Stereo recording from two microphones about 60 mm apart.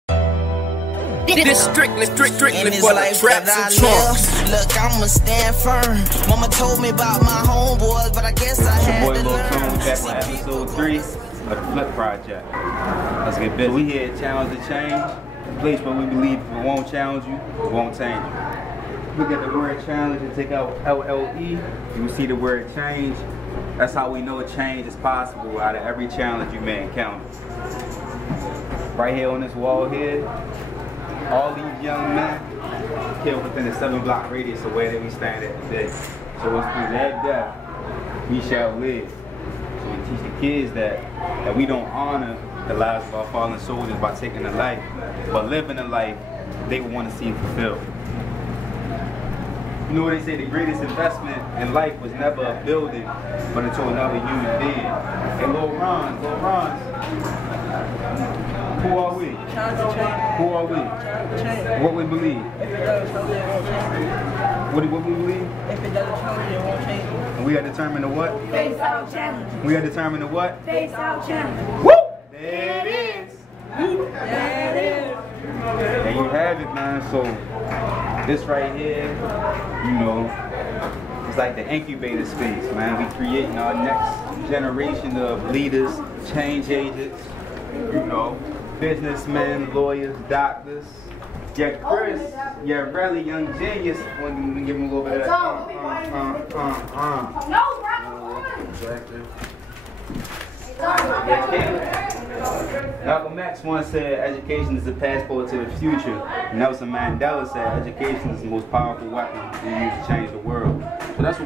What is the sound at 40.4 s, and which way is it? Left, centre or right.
Speech, centre.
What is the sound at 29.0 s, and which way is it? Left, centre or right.
Speech, right.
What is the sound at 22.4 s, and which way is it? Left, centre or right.
A man's voice, right.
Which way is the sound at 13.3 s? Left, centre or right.
Centre.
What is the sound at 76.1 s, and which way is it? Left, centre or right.
A man's voice, centre.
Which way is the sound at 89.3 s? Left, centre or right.
Centre.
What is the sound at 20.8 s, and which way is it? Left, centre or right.
Speech, right.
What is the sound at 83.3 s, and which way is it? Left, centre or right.
Speech, centre.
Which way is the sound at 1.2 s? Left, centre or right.
Centre.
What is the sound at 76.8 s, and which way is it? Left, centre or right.
Speech, centre.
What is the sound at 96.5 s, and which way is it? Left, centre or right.
A man's voice, centre.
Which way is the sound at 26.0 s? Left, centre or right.
Centre.